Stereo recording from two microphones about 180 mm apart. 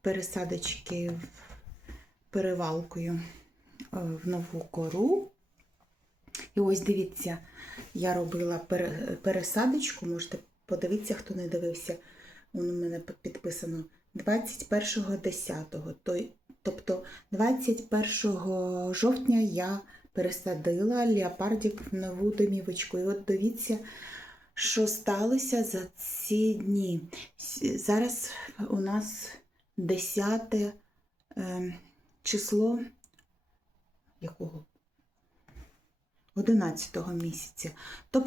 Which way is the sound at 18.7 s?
10° right (ahead or behind).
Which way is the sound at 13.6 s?
15° right (ahead or behind).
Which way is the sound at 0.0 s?
15° right (ahead or behind).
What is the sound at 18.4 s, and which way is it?
Mantra, 25° right (ahead or behind).